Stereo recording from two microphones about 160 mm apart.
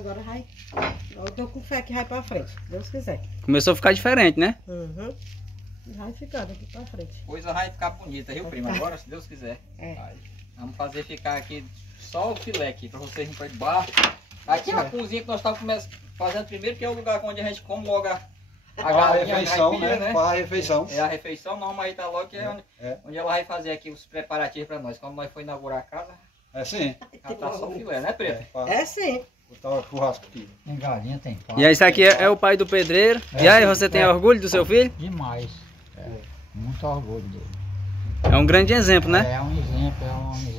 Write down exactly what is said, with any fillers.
Agora vai. Eu tô com fé que vai pra frente, Deus quiser. Começou a ficar diferente, né? Uhum. Vai ficando aqui pra frente. Coisa vai ficar bonita, viu, prima? Agora, se Deus quiser. É. Vai. Vamos fazer ficar aqui só o filé aqui, pra vocês não para de baixo. Aqui é a cozinha que nós estávamos fazendo primeiro, que é o lugar onde a gente come logo a, a, a refeição, caipira, né? Para a refeição. É, é a refeição, não, mas tá logo que é, é, onde, é onde ela vai fazer aqui os preparativos para nós. Quando nós for inaugurar a casa, é sim. Já tá só o filé, né, Preto? É, é sim. Botar o churrasco aqui. Tem galinha, tem pão. E esse aqui é, é o pai do pedreiro. É, e aí, você é, tem orgulho do seu filho? Demais. É, muito orgulho dele. É um grande exemplo, né? É, é um exemplo, é um exemplo.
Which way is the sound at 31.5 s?
10° left (ahead or behind).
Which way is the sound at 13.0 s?
25° left (ahead or behind).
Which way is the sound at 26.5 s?
45° left (ahead or behind).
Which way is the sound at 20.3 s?
45° left (ahead or behind).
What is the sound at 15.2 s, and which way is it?
A man's voice, 30° left (ahead or behind).